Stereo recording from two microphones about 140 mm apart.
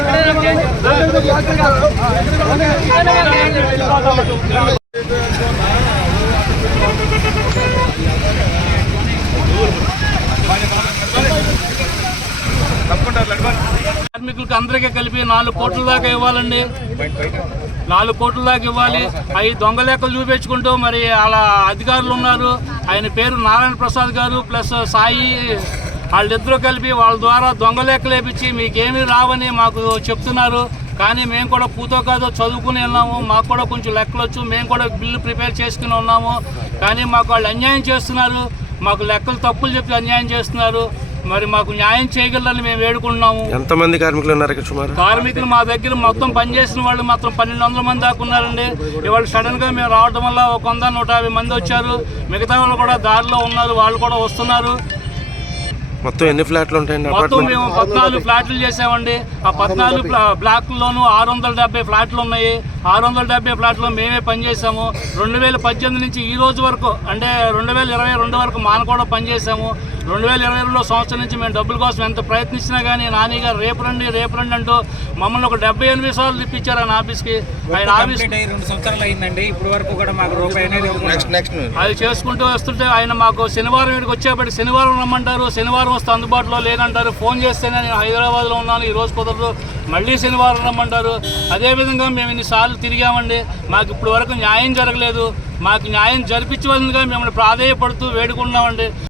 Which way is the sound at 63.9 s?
50° right (ahead or behind).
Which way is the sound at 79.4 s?
90° right.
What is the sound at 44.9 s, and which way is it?
Speech, 45° right (ahead or behind).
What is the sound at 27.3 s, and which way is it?
Speech, 45° right (ahead or behind).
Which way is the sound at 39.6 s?
45° right (ahead or behind).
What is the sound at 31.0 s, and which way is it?
Speech, 45° right (ahead or behind).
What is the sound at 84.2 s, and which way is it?
A man's voice, 50° right (ahead or behind).